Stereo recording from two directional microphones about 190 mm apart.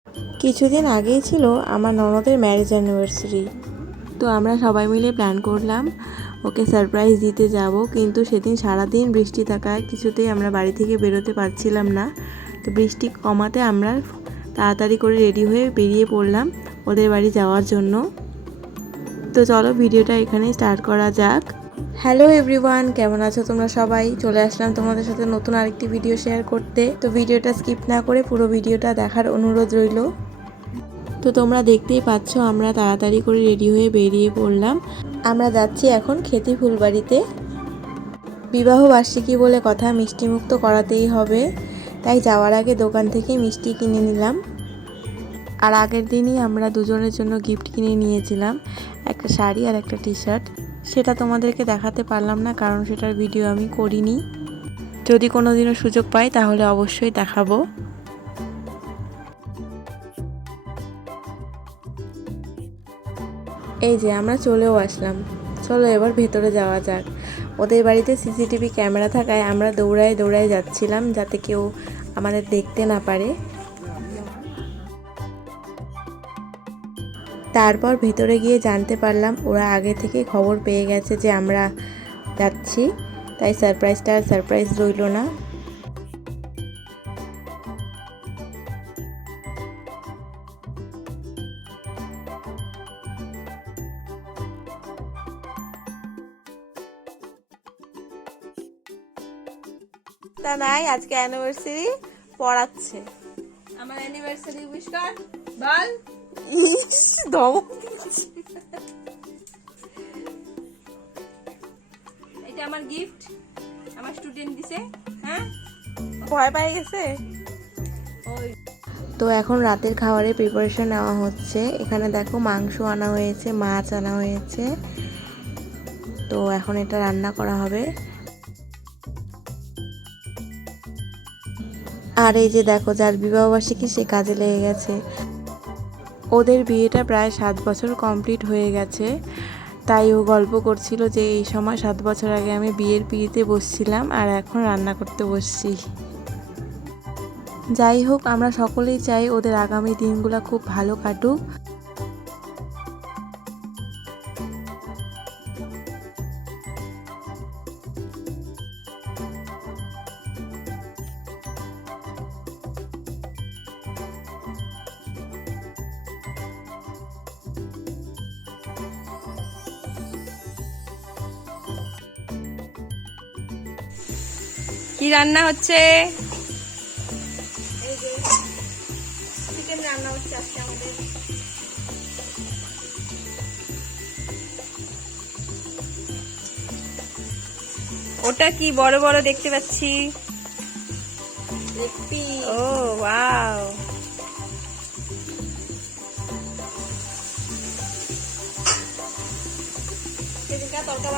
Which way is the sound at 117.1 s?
Centre (ahead or behind).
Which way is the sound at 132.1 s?
20° right (ahead or behind).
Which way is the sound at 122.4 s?
15° right (ahead or behind).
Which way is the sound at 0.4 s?
20° right (ahead or behind).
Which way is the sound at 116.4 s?
15° left (ahead or behind).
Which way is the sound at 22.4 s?
20° right (ahead or behind).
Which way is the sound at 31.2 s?
25° right (ahead or behind).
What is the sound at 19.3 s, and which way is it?
Speech, 15° right (ahead or behind).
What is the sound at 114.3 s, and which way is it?
A child's voice, 5° left (ahead or behind).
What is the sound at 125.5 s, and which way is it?
Music, centre (ahead or behind).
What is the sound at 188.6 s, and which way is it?
Speech, 10° right (ahead or behind).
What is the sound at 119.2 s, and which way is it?
Speech, 20° right (ahead or behind).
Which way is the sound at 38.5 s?
20° right (ahead or behind).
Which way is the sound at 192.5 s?
10° right (ahead or behind).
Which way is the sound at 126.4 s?
15° right (ahead or behind).